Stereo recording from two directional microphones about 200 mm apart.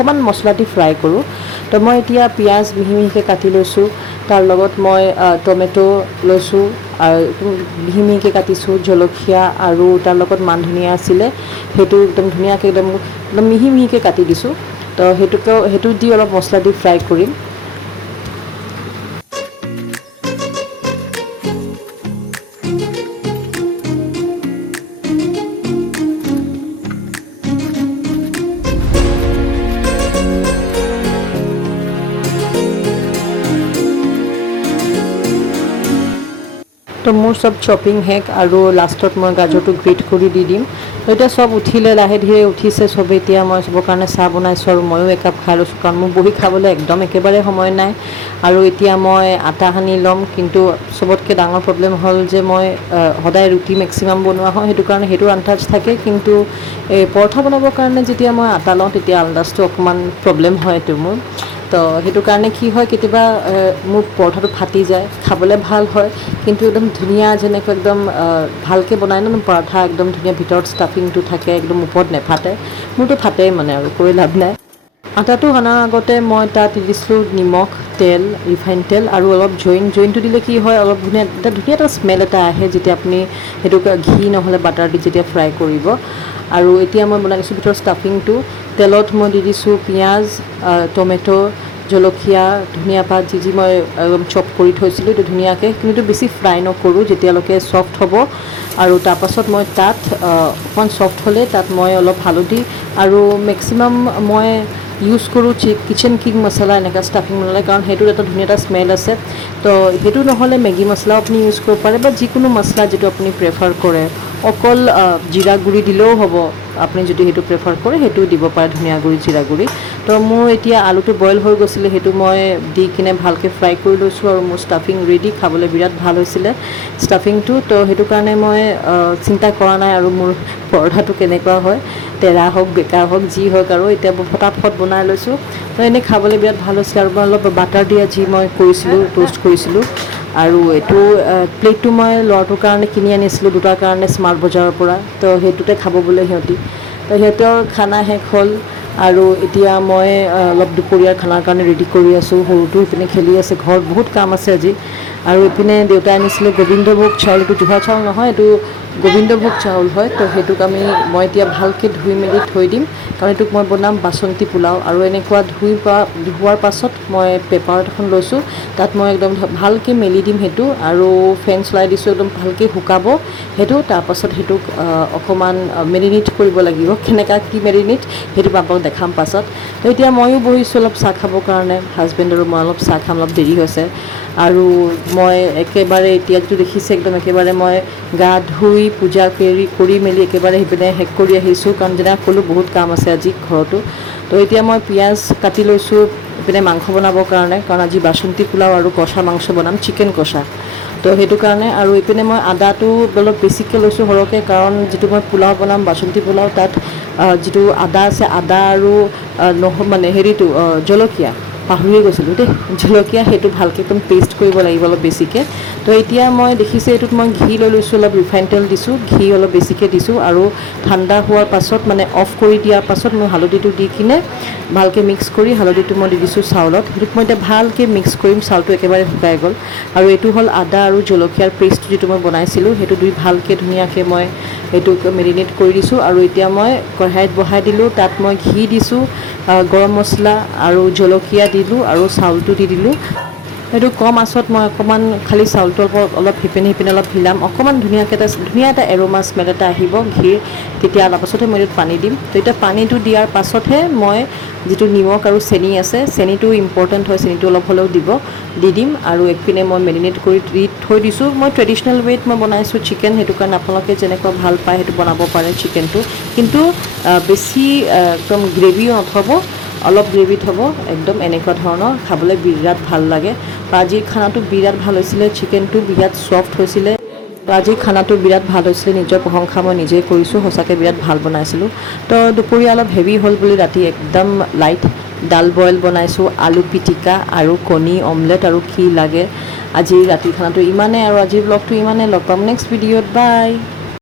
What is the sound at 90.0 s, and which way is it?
Speech, 30° left (ahead or behind).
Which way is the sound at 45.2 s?
35° left (ahead or behind).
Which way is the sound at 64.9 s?
30° left (ahead or behind).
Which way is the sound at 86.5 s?
30° left (ahead or behind).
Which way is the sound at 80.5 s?
35° left (ahead or behind).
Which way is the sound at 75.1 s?
35° left (ahead or behind).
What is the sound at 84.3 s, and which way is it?
Speech, 30° left (ahead or behind).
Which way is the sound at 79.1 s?
30° left (ahead or behind).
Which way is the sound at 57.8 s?
30° left (ahead or behind).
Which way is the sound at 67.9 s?
30° left (ahead or behind).